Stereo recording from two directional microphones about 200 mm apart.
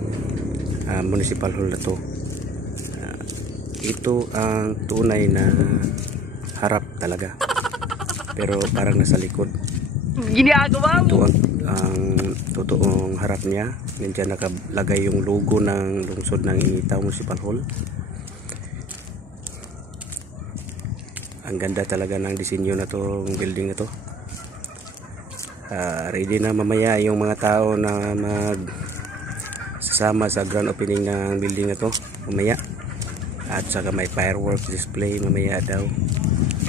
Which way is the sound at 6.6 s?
15° right (ahead or behind).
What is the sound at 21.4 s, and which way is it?
Speech, 10° right (ahead or behind).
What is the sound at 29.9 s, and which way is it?
Speech, 10° right (ahead or behind).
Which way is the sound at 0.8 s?
15° right (ahead or behind).